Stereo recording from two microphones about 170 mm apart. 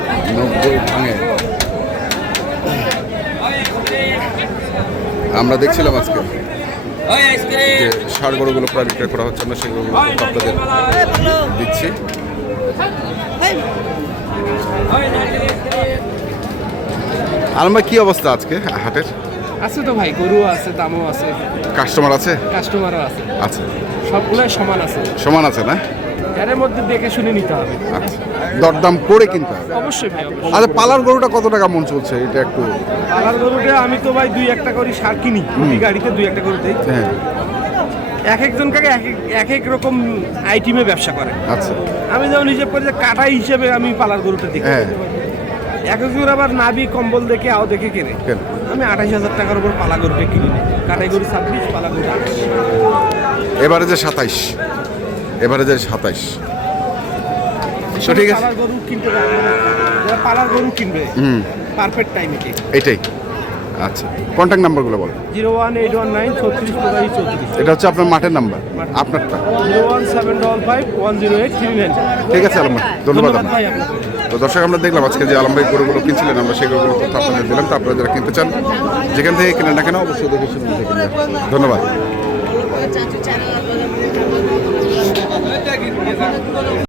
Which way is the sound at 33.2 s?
20° right (ahead or behind).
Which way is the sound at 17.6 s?
5° right (ahead or behind).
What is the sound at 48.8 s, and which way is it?
A man's voice, 10° right (ahead or behind).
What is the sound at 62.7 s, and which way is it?
A man's voice, 5° right (ahead or behind).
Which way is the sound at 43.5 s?
15° right (ahead or behind).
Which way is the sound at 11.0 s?
45° right (ahead or behind).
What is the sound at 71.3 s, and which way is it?
Speech, 10° right (ahead or behind).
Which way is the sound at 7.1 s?
85° right.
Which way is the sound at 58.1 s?
Centre (ahead or behind).